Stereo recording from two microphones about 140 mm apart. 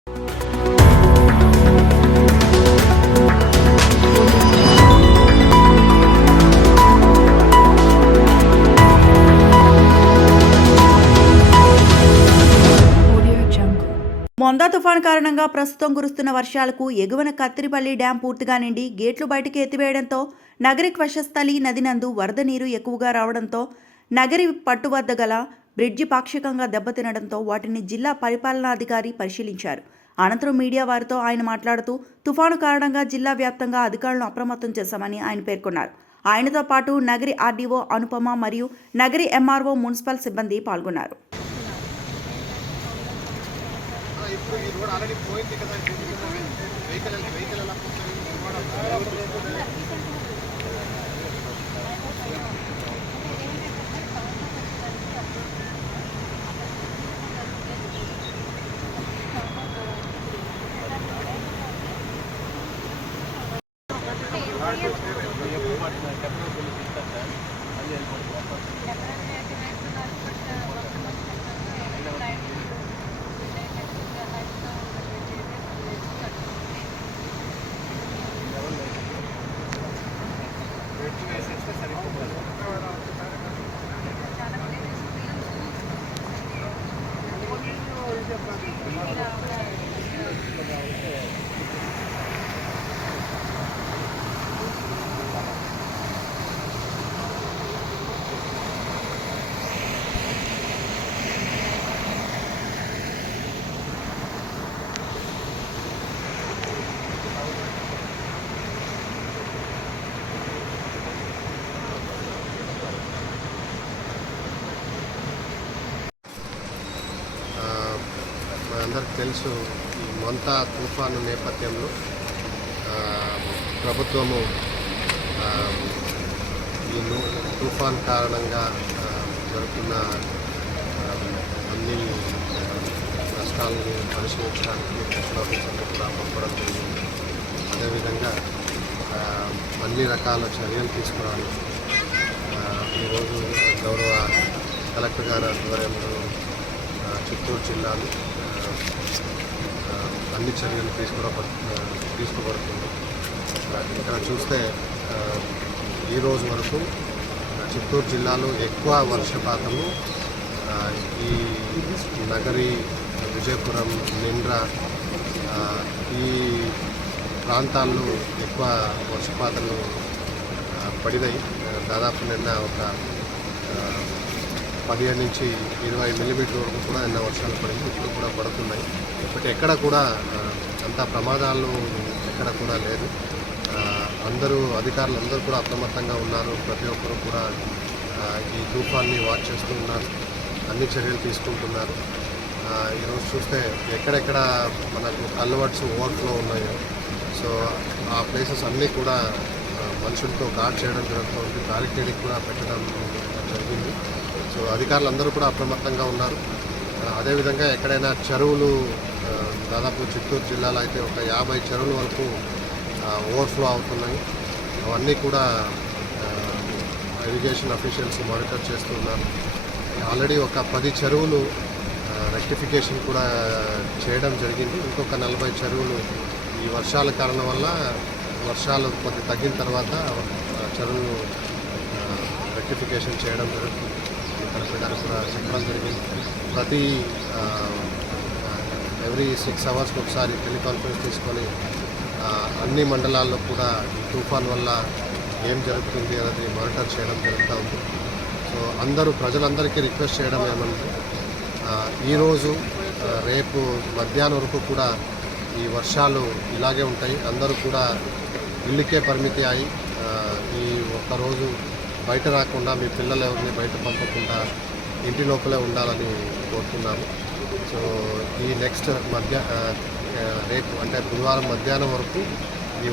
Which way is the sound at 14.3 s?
5° left (ahead or behind).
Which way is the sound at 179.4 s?
30° right (ahead or behind).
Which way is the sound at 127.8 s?
30° right (ahead or behind).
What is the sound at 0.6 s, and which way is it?
Music, centre (ahead or behind).